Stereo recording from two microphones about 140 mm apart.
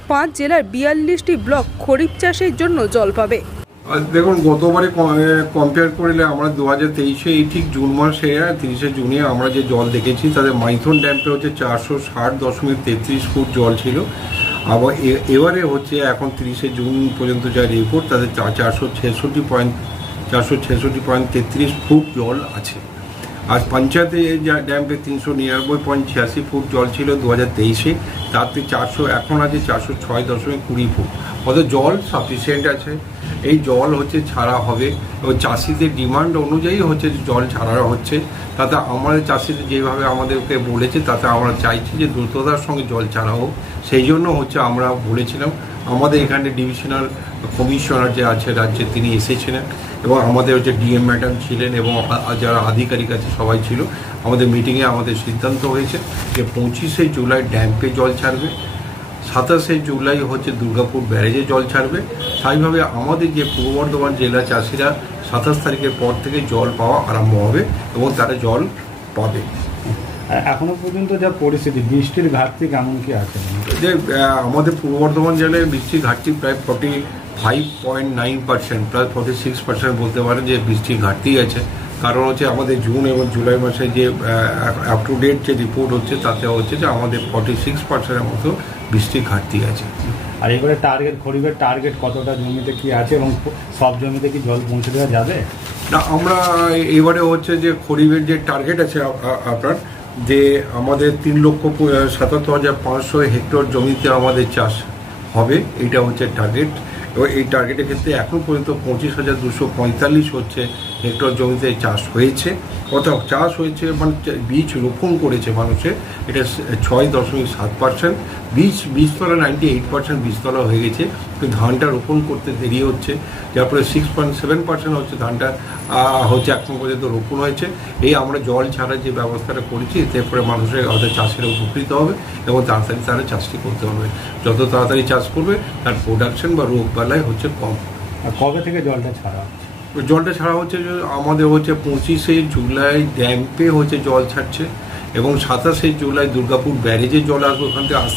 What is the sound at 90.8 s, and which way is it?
Speech, 70° left (ahead or behind).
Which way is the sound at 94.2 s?
85° left.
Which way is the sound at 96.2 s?
Centre (ahead or behind).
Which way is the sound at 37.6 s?
Centre (ahead or behind).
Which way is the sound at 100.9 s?
Centre (ahead or behind).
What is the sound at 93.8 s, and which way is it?
Speech, 70° left (ahead or behind).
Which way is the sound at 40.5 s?
Centre (ahead or behind).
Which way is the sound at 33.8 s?
Centre (ahead or behind).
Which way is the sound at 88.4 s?
10° right (ahead or behind).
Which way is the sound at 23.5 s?
Centre (ahead or behind).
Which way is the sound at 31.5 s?
5° right (ahead or behind).